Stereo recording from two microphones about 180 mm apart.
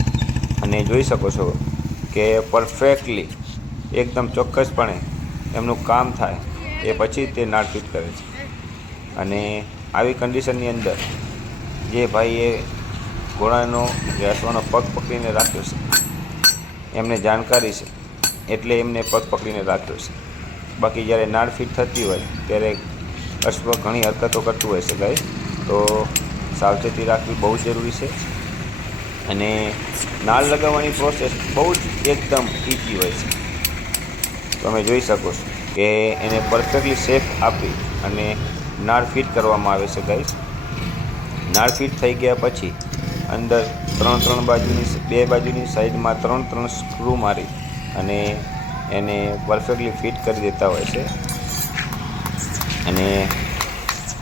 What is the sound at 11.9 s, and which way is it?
Speech, centre (ahead or behind).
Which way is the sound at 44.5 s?
Centre (ahead or behind).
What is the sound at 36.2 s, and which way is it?
Speech, centre (ahead or behind).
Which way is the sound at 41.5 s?
Centre (ahead or behind).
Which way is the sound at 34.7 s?
Centre (ahead or behind).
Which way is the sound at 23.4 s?
5° right (ahead or behind).